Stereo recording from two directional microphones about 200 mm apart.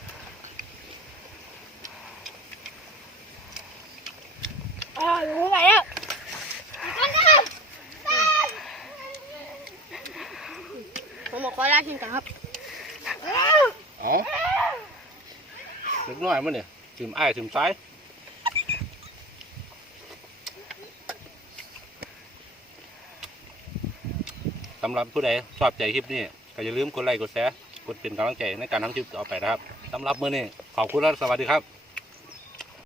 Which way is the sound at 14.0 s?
45° right (ahead or behind).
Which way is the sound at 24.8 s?
Centre (ahead or behind).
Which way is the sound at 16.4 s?
Centre (ahead or behind).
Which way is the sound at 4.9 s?
Centre (ahead or behind).